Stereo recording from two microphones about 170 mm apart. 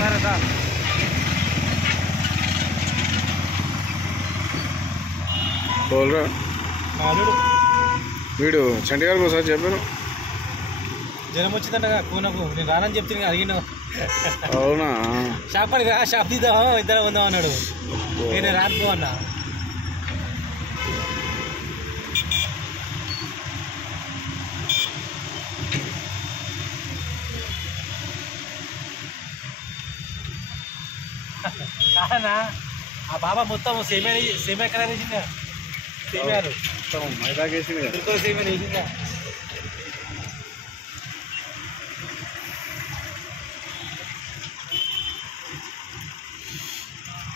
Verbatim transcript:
बोल వీడు చంటి గారికి ఒకసారి చెప్పాను జ్వరం వచ్చిందంట కూనకు నేను రానని చెప్తే అడిగిన అవునా షాప్ అడిగా షాప్ తీద్దాం ఇద్దరం ఉందాం అన్నాడు నేను రానుకో అన్నా కానా ఆ బాబా మొత్తం సేమే సేమే కలర్ వేసిందా సేమ్యాలు మొత్తం మైదాకి వేసింది కదా సేమే వేసిందా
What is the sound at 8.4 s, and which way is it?
Speech, 15° right (ahead or behind).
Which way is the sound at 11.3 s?
80° right.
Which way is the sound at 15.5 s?
80° right.